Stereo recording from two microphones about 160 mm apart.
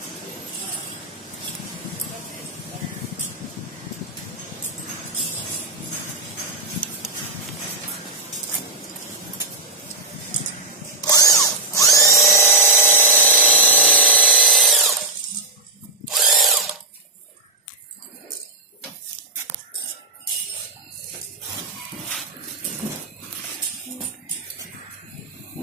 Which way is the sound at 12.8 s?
10° left (ahead or behind).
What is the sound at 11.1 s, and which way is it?
Drill, 20° left (ahead or behind).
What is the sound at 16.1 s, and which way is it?
Tools, centre (ahead or behind).